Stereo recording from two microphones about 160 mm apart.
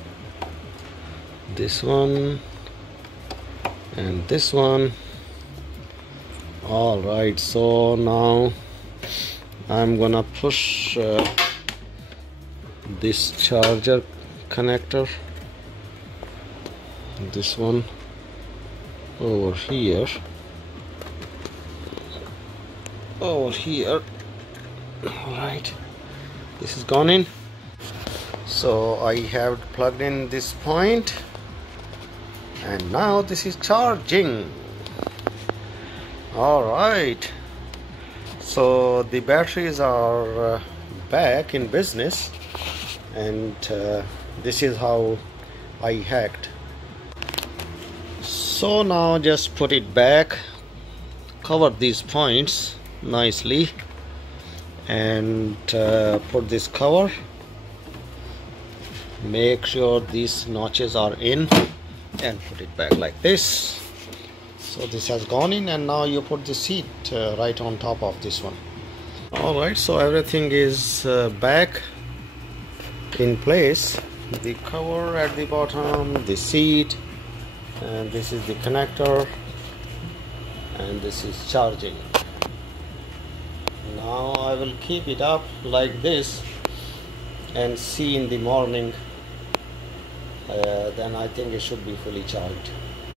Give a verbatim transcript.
this one and this one. All right, so now I'm gonna push uh, this charger connector, this one, over here, over here. All right, this is gone in. So I have plugged in this point, and now this is charging. All right, so the batteries are uh, back in business, and uh, this is how I hacked. So now just put it back, cover these points nicely, and uh, put this cover. Make sure these notches are in, and put it back like this. So this has gone in, and now you put the seat uh, right on top of this one. All right, so everything is uh, back in place. The cover at the bottom, the seat, and this is the connector, and this is charging. Now I will keep it up like this and see in the morning, uh, then I think it should be fully charged.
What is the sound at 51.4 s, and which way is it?
Speech, centre (ahead or behind).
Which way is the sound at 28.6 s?
5° right (ahead or behind).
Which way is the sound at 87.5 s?
30° right (ahead or behind).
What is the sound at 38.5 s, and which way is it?
Speech, 5° right (ahead or behind).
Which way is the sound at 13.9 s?
15° right (ahead or behind).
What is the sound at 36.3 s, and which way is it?
Speech, 5° right (ahead or behind).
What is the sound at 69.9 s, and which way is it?
Speech, 10° right (ahead or behind).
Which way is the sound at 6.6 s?
25° right (ahead or behind).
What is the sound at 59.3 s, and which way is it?
Speech, centre (ahead or behind).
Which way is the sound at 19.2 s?
5° left (ahead or behind).